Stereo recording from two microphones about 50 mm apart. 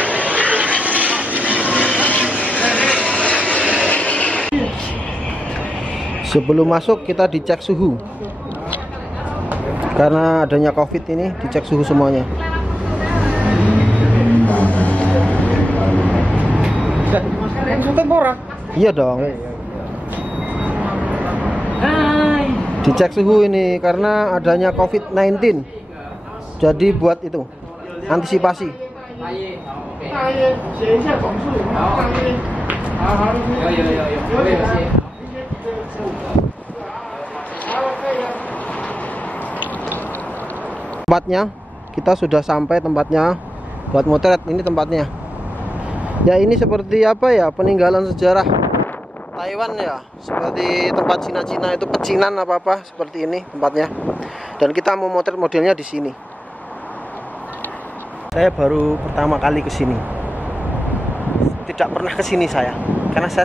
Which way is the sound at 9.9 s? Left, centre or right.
Centre.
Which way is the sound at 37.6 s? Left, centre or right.
Left.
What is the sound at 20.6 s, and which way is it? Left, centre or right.
Vehicle, right.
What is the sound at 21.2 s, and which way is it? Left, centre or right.
Vehicle, right.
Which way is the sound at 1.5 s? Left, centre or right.
Right.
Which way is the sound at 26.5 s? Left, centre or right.
Centre.